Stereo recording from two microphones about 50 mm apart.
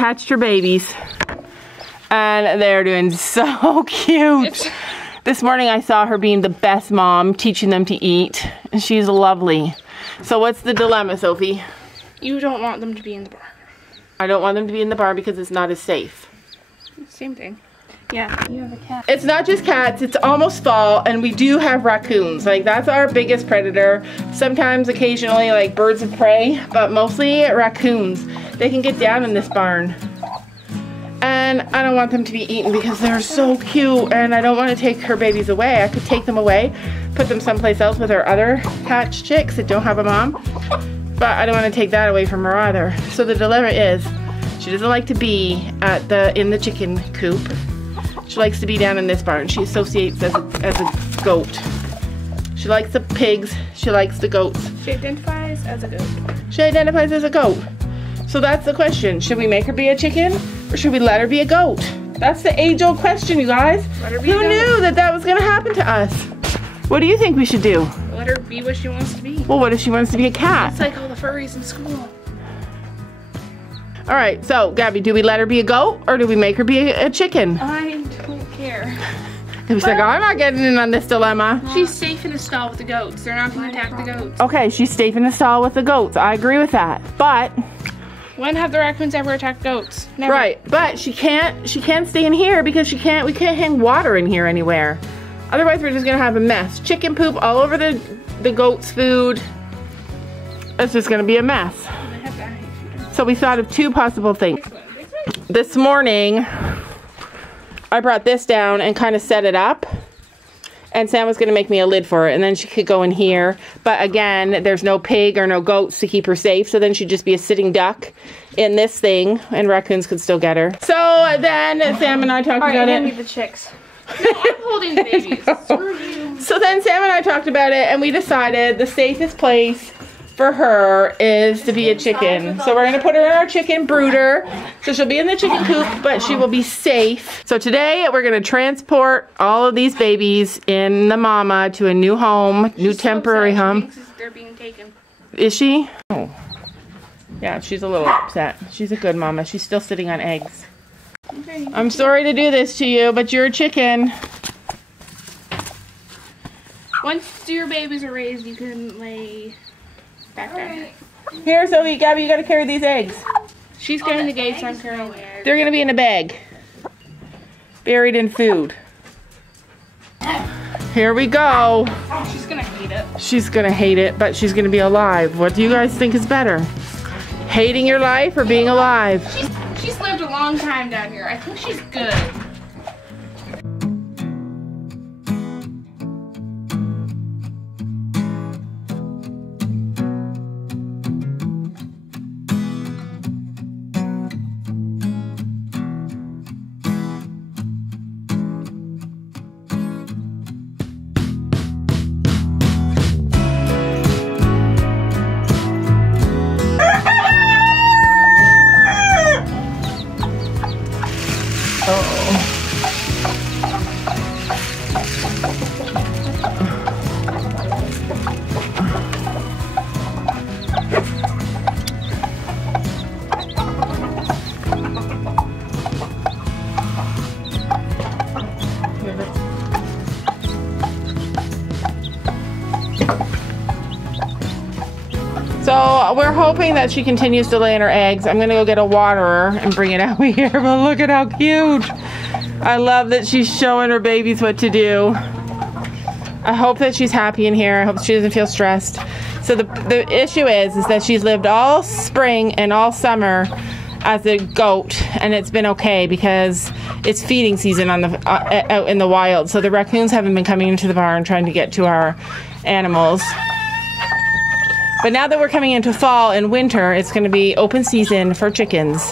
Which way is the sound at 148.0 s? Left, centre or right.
Right.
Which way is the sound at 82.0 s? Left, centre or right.
Centre.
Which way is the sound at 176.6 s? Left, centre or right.
Centre.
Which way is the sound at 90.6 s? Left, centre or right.
Centre.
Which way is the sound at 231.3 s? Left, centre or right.
Centre.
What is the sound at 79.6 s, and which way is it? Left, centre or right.
Speech, centre.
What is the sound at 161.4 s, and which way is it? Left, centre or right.
A woman's voice, left.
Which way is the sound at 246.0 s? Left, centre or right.
Centre.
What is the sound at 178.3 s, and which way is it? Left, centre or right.
Speech, centre.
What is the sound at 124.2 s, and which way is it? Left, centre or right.
Speech, centre.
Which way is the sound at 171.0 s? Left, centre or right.
Centre.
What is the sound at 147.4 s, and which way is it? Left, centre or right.
A woman's voice, centre.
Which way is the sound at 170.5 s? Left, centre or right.
Centre.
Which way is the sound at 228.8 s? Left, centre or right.
Centre.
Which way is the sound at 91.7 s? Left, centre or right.
Left.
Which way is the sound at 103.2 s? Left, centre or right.
Right.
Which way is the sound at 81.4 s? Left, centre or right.
Right.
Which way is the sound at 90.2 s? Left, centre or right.
Centre.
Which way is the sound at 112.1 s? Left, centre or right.
Centre.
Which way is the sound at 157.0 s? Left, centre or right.
Left.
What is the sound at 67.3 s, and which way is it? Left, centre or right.
Speech, centre.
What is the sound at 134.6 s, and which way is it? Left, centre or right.
A woman's voice, centre.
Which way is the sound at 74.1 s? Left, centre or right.
Centre.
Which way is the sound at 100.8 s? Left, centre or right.
Centre.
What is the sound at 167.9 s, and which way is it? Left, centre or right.
A woman's voice, left.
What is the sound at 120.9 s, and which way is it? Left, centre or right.
Speech, centre.